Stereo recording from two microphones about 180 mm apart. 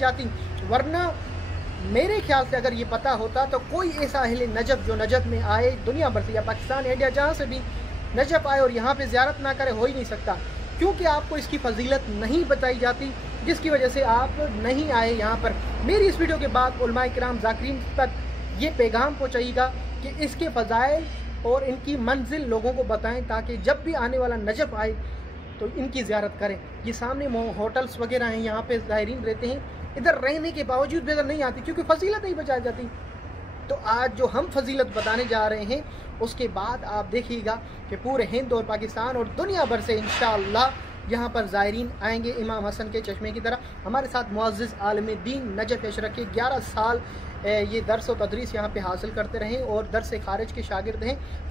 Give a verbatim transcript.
जाती, वरना मेरे ख्याल से अगर ये पता होता तो कोई ऐसा अहले नजफ जो नजफ में आए दुनिया भर से या पाकिस्तान इंडिया जहाँ से भी नजफ आए और यहाँ पे ज़ियारत ना करे, हो ही नहीं सकता, क्योंकि आपको इसकी फजीलत नहीं बताई जाती, जिसकी वजह से आप नहीं आए यहाँ पर। मेरी इस वीडियो के बाद उलमाए किराम ज़ाकिरीन तक ये पैगाम पहुँचाइएगा कि इसके फ़ज़ाइल और इनकी मंजिल लोगों को बताएं, ताकि जब भी आने वाला नजफ आए तो इनकी ज़ियारत करें। ये सामने होटल्स वगैरह हैं, यहाँ पे ज़ायरीन रहते हैं, इधर रहने के बावजूद भी इधर नहीं आती क्योंकि फजीलत नहीं बचाई जाती। तो आज जो हम फजीलत बताने जा रहे हैं उसके बाद आप देखिएगा कि पूरे हिंद और पाकिस्तान और दुनिया भर से इंशाअल्लाह यहाँ पर ज़ायरीन आएंगे इमाम हसन के चश्मे की तरह। हमारे साथ मुअज़्ज़िज़ आलिम दीन नजफ अशरफ के ग्यारह साल ये दर्स व तदरीस यहाँ पे हासिल करते रहे और दर्स खारिज के शागिर्द हैं।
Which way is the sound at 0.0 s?
Centre (ahead or behind).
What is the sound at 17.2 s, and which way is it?
A woman's voice, centre (ahead or behind).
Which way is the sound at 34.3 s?
Centre (ahead or behind).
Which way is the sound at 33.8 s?
Centre (ahead or behind).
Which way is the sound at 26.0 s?
Centre (ahead or behind).